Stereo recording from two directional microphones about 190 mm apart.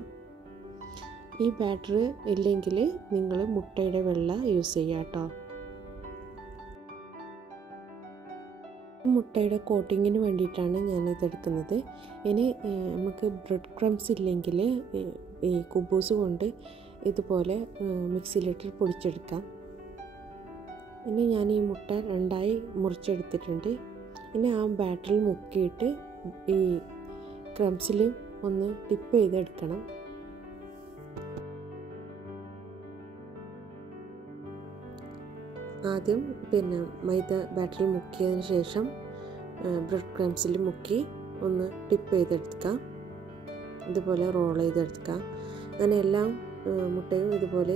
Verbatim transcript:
ഈ ബാറ്റർ ഇല്ലെങ്കിൽ നിങ്ങൾ മുട്ടയുടെ വെള്ള യൂസ് ചെയ്യുക കേട്ടോ. മുട്ടയുടെ കോട്ടിങ്ങിന് വേണ്ടിയിട്ടാണ് ഞാനിതെടുക്കുന്നത്. ഇനി നമുക്ക് ബ്രെഡ് ക്രംസ് ഇല്ലെങ്കിൽ ഈ കുബൂസ് കൊണ്ട് ഇതുപോലെ മിക്സിയിലിട്ട് പൊടിച്ചെടുക്കാം. ഇനി ഞാൻ ഈ മുട്ട രണ്ടായി മുറിച്ചെടുത്തിട്ടുണ്ട്. ഇനി ആ ബാറ്ററിൽ മുക്കിയിട്ട് ഈ ക്രംസിൽ ഒന്ന് ടിപ്പ് ചെയ്തെടുക്കണം. ആദ്യം പിന്നെ മൈദ ബാറ്ററിൽ മുക്കിയതിന് ശേഷം ബ്രെഡ് ക്രംസിൽ മുക്കി ഒന്ന് ടിപ്പ് ചെയ്തെടുക്കാം. ഇതുപോലെ റോൾ ചെയ്തെടുക്കാം. അങ്ങനെ എല്ലാം മുട്ടയും ഇതുപോലെ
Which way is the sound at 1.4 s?
25° right (ahead or behind).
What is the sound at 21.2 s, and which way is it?
Speech, 30° right (ahead or behind).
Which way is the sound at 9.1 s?
30° right (ahead or behind).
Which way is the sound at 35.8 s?
25° right (ahead or behind).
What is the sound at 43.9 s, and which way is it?
Speech, 25° right (ahead or behind).